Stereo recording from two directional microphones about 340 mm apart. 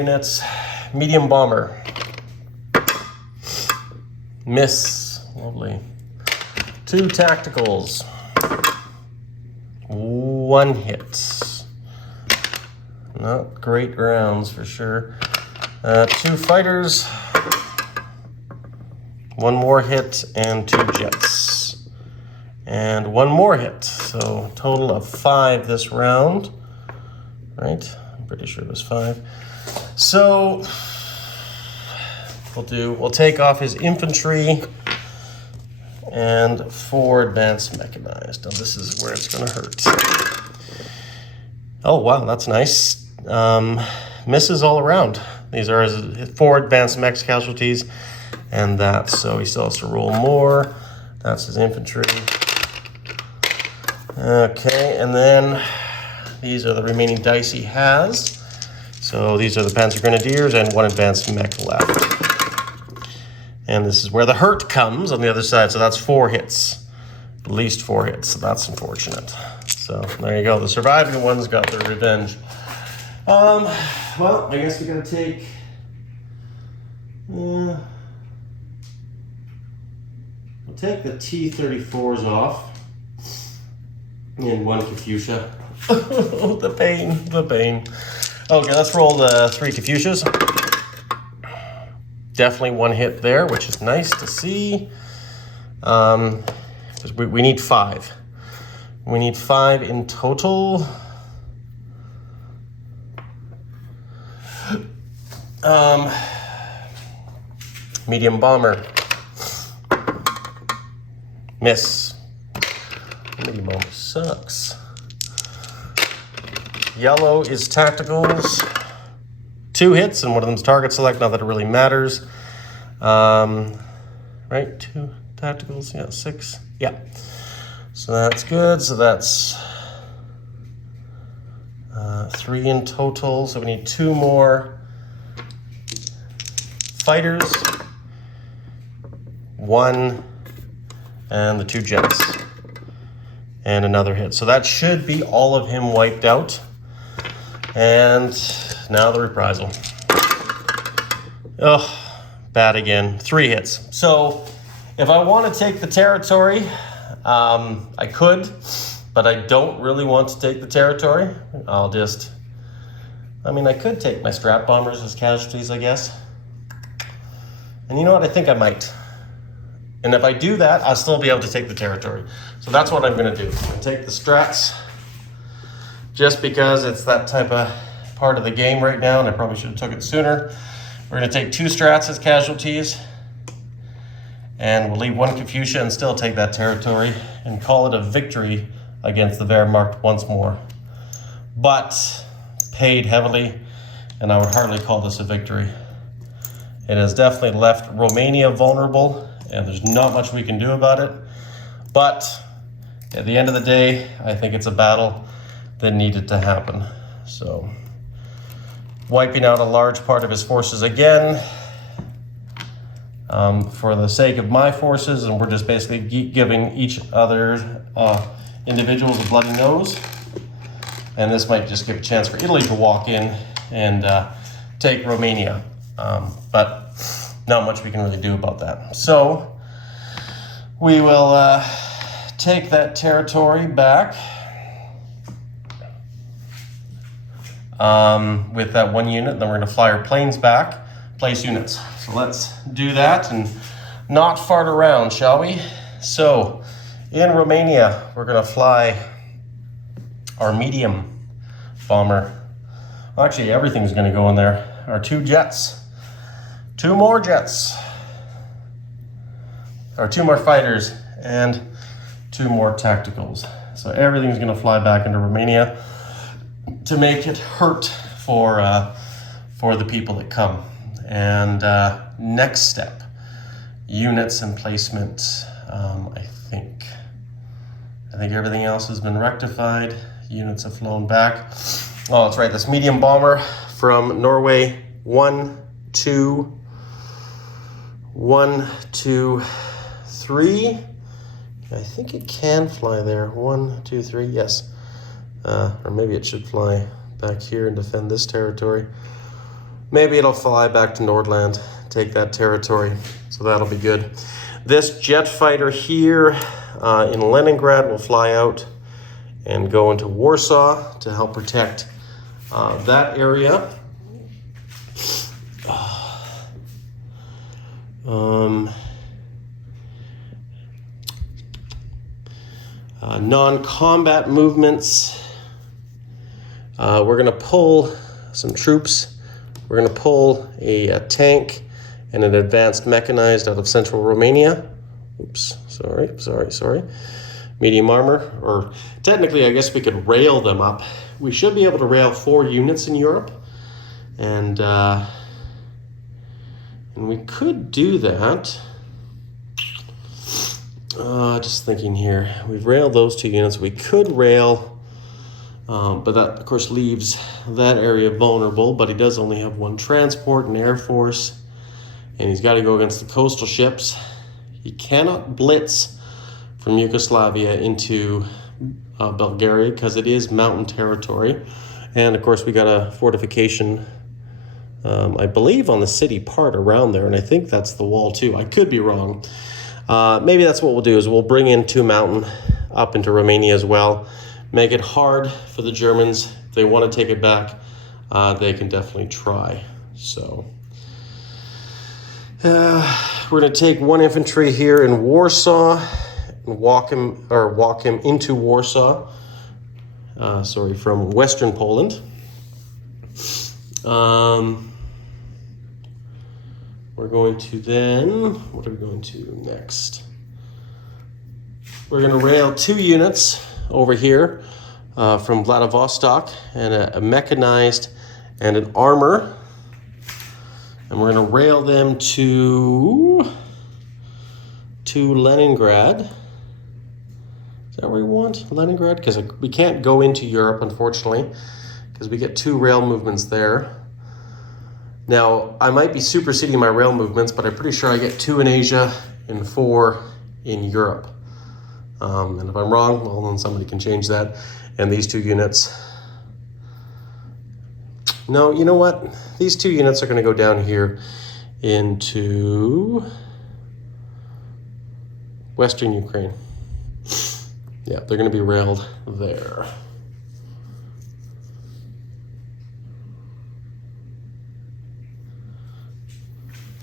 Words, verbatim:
It's medium bomber. Miss. Lovely. Two tacticals. One hit. Not great rounds for sure. Uh, two fighters. One more hit and two jets. And one more hit. So total of five this round. Right? I'm pretty sure it was five. So we'll do, we'll take off his infantry and four advanced mechanized. Now this is where it's gonna hurt. Oh wow, that's nice. Um, misses all around. These are his four advanced mech casualties and that, so he still has to roll more. That's his infantry. Okay, and then these are the remaining dice he has. So these are the Panzer Grenadiers and one advanced mech left. And this is where the hurt comes on the other side. So that's four hits, at least four hits. So that's unfortunate. So there you go. The surviving ones got their revenge. Um, well, I guess we gotta take, uh, we'll take the T thirty-fours off and one Katyusha. the pain, the pain. Okay, let's roll the three Katyushas. Definitely one hit there, which is nice to see. Um, we, we need five. We need five in total. Um, medium bomber. Miss. Medium bomber sucks. Yellow is tacticals. Two hits, and one of them's target select, not that it really matters. Um, right, two tacticals, yeah, six, yeah. So that's good, so that's uh, three in total. So we need two more fighters, one, and the two jets, and another hit. So that should be all of him wiped out. And now the reprisal. Oh, bad again. Three hits. So if I want to take the territory, um, I could, but I don't really want to take the territory. I'll just, I mean, I could take my strap bombers as casualties, I guess. And you know what? I think I might. And if I do that, I'll still be able to take the territory. So that's what I'm going to do. I'm going to take the strats. Just because it's that type of part of the game right now, and I probably should have took it sooner. We're going to take two strats as casualties, and we'll leave one Katyusha and still take that territory and call it a victory against the Wehrmacht once more. But paid heavily, and I would hardly call this a victory. It has definitely left Romania vulnerable, and there's not much we can do about it. But at the end of the day, I think it's a battle that needed to happen. So wiping out a large part of his forces again um, for the sake of my forces, and we're just basically giving each other uh, individuals a bloody nose. And this might just give a chance for Italy to walk in and uh, take Romania. Um, but not much we can really do about that. So we will uh, take that territory back. um, with that one unit. Then we're gonna fly our planes back, place units. So let's do that and not fart around, shall we? So in Romania, we're gonna fly our medium bomber. Well, actually, everything's gonna go in there. Our two jets, two more jets, or two more fighters, and two more tacticals. So everything's gonna fly back into Romania to make it hurt for uh, for the people that come. And uh, next step, units and placement. Um, I think I think everything else has been rectified. Units have flown back. Oh, that's right. This medium bomber from Norway. One, two, one, two, three. I think it can fly there. One, two, three. Yes. Uh, or maybe it should fly back here and defend this territory. Maybe it'll fly back to Nordland, take that territory. So that'll be good. This jet fighter here uh, in Leningrad will fly out and go into Warsaw to help protect uh, that area. Um, uh, non-combat movements. Uh, we're gonna pull some troops. We're gonna pull a, a tank and an advanced mechanized out of central Romania. Oops, sorry, sorry, sorry. Medium armor, or technically I guess we could rail them up. We should be able to rail four units in Europe. And, uh, and we could do that. Uh, just thinking here, we've railed those two units. We could rail Um, but that, of course, leaves that area vulnerable, but he does only have one transport and air force, and he's got to go against the coastal ships. He cannot blitz from Yugoslavia into uh, Bulgaria because it is mountain territory. And, of course, we got a fortification, um, I believe, on the city part around there, and I think that's the wall, too. I could be wrong. Uh, maybe that's what we'll do, is we'll bring in two mountain up into Romania as well. Make it hard for the Germans. If they want to take it back, uh, they can definitely try. So uh, we're going to take one infantry here in Warsaw and walk him or walk him into Warsaw. Uh, sorry, from Western Poland. Um, we're going to then. What are we going to next? We're going to rail two units over here uh, from Vladivostok, and a, a mechanized and an armor, and we're going to rail them to to Leningrad. Is that where we want Leningrad? Because we can't go into Europe, unfortunately, because we get two rail movements there. Now, I might be superseding my rail movements, but I'm pretty sure I get two in Asia and four in Europe. Um, and if I'm wrong, well, then somebody can change that. And these two units. No, you know what? These two units are going to go down here into Western Ukraine. Yeah, they're going to be railed there.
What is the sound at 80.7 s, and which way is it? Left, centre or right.
Speech, left.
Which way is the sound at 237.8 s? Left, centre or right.
Centre.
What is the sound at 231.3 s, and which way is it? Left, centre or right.
Speech, centre.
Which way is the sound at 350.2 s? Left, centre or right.
Centre.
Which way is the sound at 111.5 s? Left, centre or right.
Centre.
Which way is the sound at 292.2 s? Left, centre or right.
Centre.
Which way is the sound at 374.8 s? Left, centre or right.
Centre.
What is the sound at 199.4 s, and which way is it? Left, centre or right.
Speech, centre.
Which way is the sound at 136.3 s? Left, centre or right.
Centre.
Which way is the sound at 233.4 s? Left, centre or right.
Centre.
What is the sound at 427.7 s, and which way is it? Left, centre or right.
Speech, centre.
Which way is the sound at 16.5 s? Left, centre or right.
Centre.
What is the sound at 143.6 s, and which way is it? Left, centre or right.
Speech, centre.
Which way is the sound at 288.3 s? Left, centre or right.
Centre.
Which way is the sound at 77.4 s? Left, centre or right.
Left.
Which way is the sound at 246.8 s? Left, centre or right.
Centre.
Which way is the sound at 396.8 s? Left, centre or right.
Centre.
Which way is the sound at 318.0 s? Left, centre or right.
Centre.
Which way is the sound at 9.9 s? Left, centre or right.
Centre.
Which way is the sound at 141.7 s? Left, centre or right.
Centre.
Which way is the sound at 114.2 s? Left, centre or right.
Centre.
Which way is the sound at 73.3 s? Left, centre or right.
Centre.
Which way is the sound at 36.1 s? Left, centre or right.
Centre.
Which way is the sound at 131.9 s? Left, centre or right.
Centre.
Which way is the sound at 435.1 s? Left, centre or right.
Centre.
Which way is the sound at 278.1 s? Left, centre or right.
Centre.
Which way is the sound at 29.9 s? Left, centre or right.
Centre.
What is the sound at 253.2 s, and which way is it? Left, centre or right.
Speech, centre.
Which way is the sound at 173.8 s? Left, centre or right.
Centre.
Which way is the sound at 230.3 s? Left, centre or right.
Centre.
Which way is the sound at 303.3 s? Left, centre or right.
Centre.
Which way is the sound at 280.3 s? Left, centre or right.
Centre.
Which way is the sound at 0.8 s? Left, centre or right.
Centre.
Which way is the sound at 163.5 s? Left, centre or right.
Centre.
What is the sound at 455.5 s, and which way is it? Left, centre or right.
Speech, centre.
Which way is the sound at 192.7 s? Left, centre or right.
Centre.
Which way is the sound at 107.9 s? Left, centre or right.
Centre.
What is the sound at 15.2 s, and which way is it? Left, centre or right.
Camera, centre.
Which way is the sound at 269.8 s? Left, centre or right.
Centre.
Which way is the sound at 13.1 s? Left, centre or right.
Centre.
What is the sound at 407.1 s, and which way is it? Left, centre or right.
Speech, centre.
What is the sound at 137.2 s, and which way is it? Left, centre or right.
Speech, centre.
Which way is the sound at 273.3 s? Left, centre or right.
Centre.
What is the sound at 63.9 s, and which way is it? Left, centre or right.
Speech, centre.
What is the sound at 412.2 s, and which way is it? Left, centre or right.
Speech, centre.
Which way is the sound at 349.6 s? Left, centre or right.
Centre.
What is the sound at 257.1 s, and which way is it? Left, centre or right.
Speech, centre.